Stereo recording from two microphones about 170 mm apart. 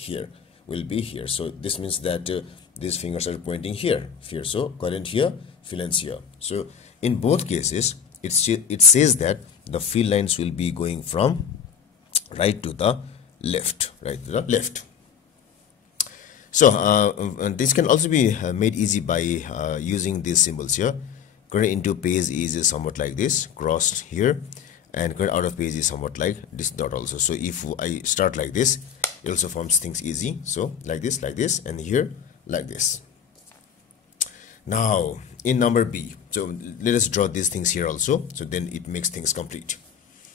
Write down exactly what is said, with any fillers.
here, will be here. So this means that uh, these fingers are pointing here, here. So current here, field lines here. So in both cases, it's, it says that the field lines will be going from right to the left, right to the left. So uh, this can also be uh, made easy by uh, using these symbols here. Current into page is somewhat like this, crossed here, and current out of page is somewhat like this dot also. So if I start like this, it also forms things easy. So like this, like this, and here like this. Now in number B, so let us draw these things here also, so then it makes things complete.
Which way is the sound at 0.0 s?
35° left (ahead or behind).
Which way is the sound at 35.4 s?
50° left (ahead or behind).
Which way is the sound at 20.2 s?
45° left (ahead or behind).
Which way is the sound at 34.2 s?
50° left (ahead or behind).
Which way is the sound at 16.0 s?
50° left (ahead or behind).